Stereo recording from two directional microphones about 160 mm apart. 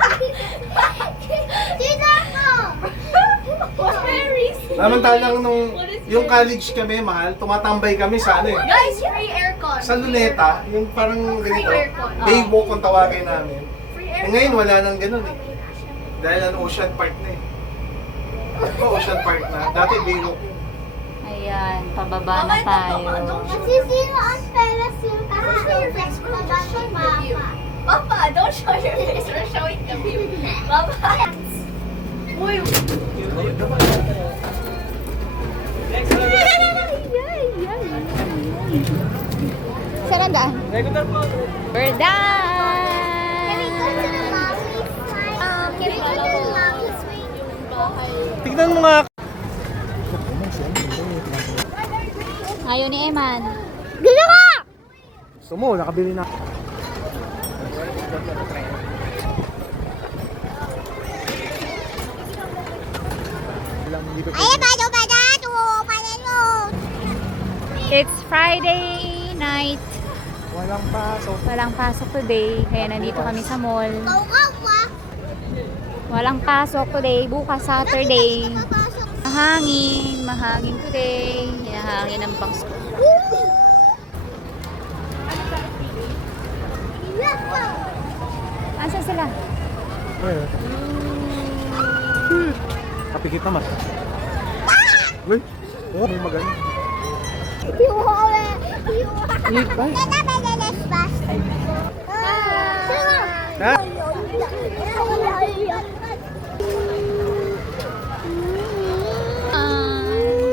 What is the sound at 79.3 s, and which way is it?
A woman's voice, 15° right (ahead or behind).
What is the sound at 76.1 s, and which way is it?
Speech, 5° right (ahead or behind).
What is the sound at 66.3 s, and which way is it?
Music, 5° left (ahead or behind).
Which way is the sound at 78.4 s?
90° left.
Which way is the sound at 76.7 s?
15° right (ahead or behind).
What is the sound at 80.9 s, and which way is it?
Music, centre (ahead or behind).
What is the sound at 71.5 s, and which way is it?
A woman's voice, 10° right (ahead or behind).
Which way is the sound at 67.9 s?
10° right (ahead or behind).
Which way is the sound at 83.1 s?
90° left.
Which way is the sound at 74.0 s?
70° left (ahead or behind).